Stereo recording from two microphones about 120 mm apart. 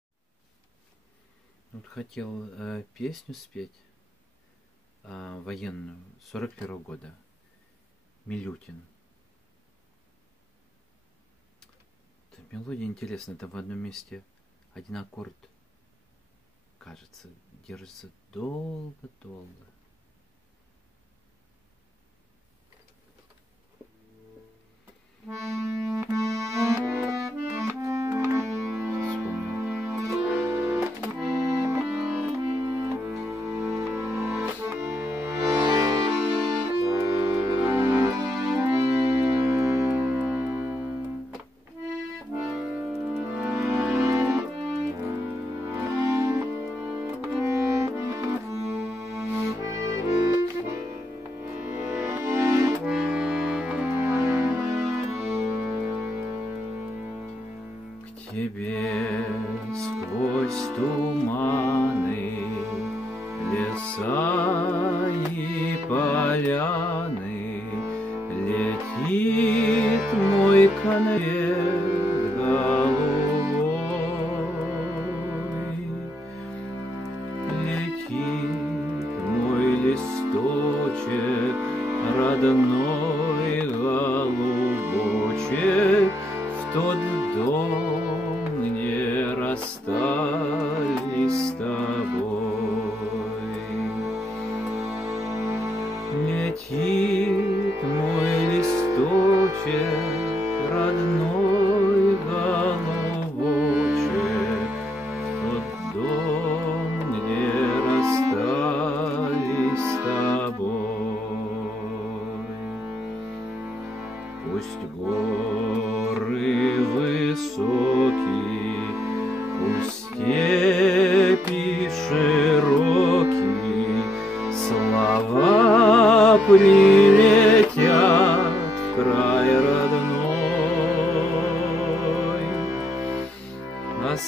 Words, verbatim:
Вот хотел э, песню спеть э, военную сорок первого года. Милютин. Это мелодия интересная. Там в одном месте один аккорд, кажется, держится долго-долго. Тебе сквозь туманы, леса и поляны летит мой конверт голубой, летит мой листочек родной голубочек в тот дом, где расстались с тобой. Летит мой листочек родной голубочек в тот дом, где расстались с тобой. Пусть горы высокие, пусть степи широкие, слова прилетят в край родной, а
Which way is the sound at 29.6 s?
5° right (ahead or behind).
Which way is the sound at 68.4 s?
10° left (ahead or behind).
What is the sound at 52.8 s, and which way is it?
Music, 5° right (ahead or behind).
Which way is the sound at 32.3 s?
25° right (ahead or behind).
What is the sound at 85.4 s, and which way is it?
Music, 10° left (ahead or behind).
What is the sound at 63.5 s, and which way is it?
Music, 10° left (ahead or behind).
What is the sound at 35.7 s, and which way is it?
Music, 30° right (ahead or behind).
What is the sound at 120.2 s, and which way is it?
Music, 5° left (ahead or behind).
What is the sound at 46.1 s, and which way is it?
Music, 25° right (ahead or behind).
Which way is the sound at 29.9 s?
25° right (ahead or behind).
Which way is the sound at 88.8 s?
15° left (ahead or behind).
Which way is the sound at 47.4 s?
25° right (ahead or behind).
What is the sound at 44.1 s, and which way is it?
Music, 20° right (ahead or behind).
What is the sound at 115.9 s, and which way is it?
Music, 5° left (ahead or behind).